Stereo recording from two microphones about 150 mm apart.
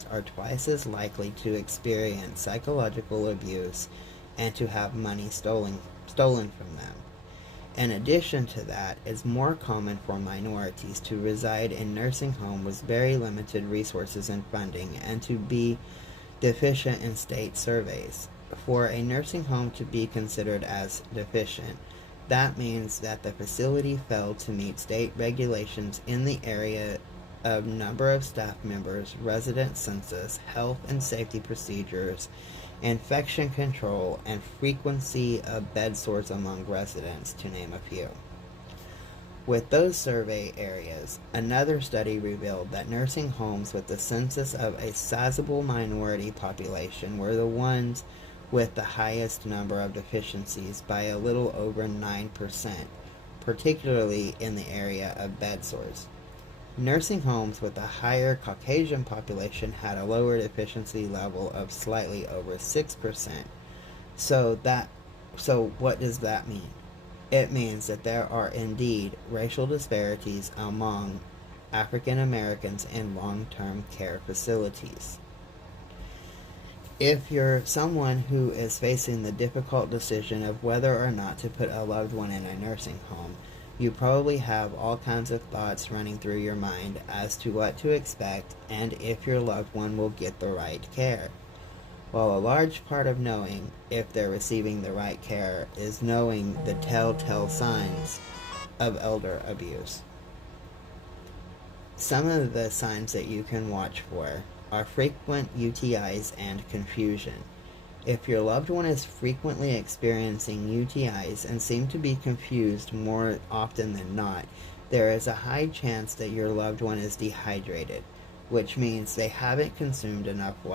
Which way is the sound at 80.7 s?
45° left (ahead or behind).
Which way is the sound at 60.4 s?
45° left (ahead or behind).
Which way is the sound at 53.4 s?
45° left (ahead or behind).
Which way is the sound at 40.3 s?
45° left (ahead or behind).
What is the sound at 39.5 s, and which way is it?
Speech, 45° left (ahead or behind).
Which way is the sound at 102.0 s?
45° left (ahead or behind).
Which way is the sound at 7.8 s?
45° left (ahead or behind).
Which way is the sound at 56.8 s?
45° left (ahead or behind).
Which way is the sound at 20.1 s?
45° left (ahead or behind).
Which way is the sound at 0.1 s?
45° left (ahead or behind).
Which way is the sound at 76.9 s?
45° left (ahead or behind).